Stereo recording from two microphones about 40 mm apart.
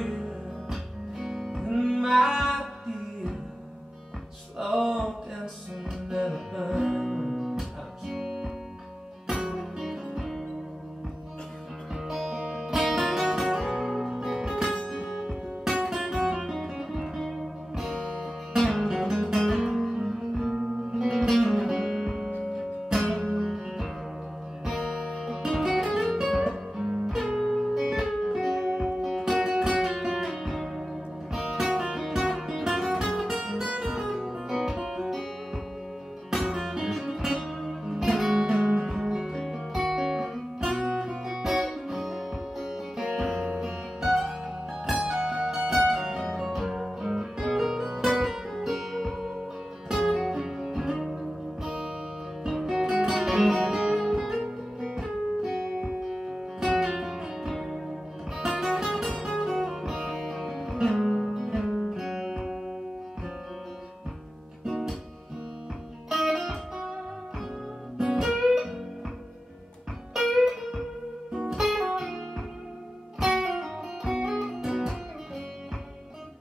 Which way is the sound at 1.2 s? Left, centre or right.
Centre.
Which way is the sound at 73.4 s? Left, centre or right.
Centre.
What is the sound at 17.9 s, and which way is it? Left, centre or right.
Music, centre.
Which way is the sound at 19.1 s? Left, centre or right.
Centre.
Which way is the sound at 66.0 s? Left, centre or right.
Centre.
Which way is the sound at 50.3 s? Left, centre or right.
Centre.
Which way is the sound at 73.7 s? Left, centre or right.
Centre.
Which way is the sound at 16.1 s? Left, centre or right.
Centre.